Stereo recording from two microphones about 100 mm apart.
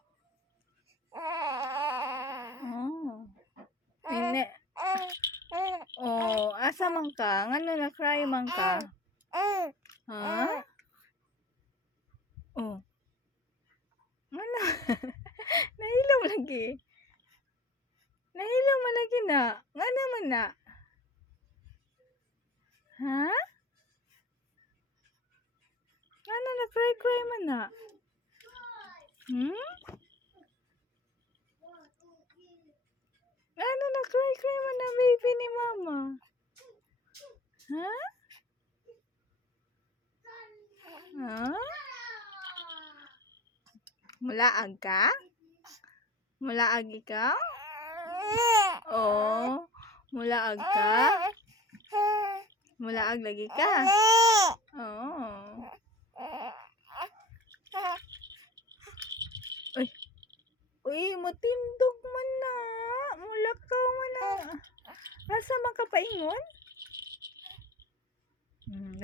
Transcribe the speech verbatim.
Oh. Ini. Oh, asa man ka? Ngano na cry man ka? Ha? Oh. Ngano? Nahilom lagi. Nahilom man lagi na. Ngano man na? Ha? Ngano na cry cry man na? Hmm? Ano na cry cry man na baby ni mama? Ha? Ha? Mulaag ka? Mulaag ikaw? Oh, mulaag ka? Mulaag lagi ka? Oh. Uy. Uy, matindog man na. Mulakaw man na. Asa man ka paingon? Hmm.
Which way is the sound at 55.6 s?
50° right (ahead or behind).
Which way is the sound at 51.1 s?
35° right (ahead or behind).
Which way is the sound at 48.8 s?
30° left (ahead or behind).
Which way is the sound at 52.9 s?
40° left (ahead or behind).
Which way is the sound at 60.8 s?
40° left (ahead or behind).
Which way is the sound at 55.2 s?
20° left (ahead or behind).